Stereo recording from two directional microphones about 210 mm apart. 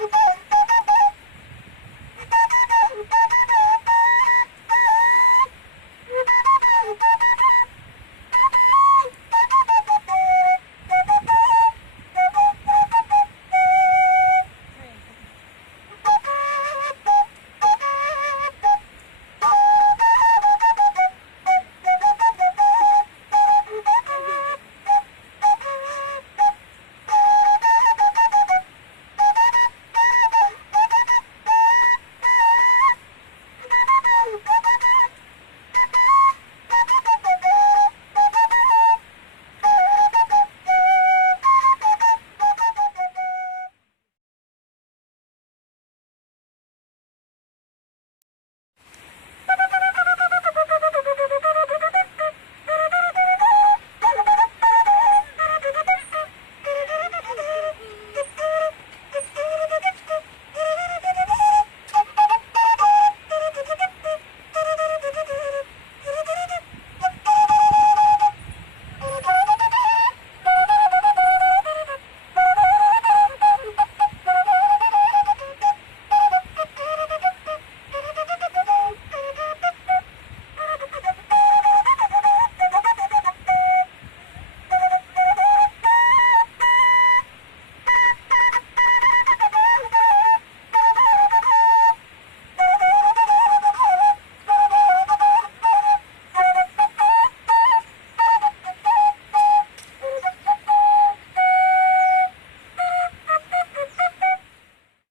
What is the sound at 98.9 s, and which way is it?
Whistle, 30° right (ahead or behind).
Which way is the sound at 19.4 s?
35° right (ahead or behind).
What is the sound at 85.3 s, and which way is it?
Flute, 30° right (ahead or behind).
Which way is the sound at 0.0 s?
30° right (ahead or behind).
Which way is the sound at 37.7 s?
30° right (ahead or behind).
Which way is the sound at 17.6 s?
40° right (ahead or behind).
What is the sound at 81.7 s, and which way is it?
Flute, 35° right (ahead or behind).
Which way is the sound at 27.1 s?
40° right (ahead or behind).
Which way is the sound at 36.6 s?
40° right (ahead or behind).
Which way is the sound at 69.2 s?
25° right (ahead or behind).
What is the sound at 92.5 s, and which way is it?
Flute, 35° right (ahead or behind).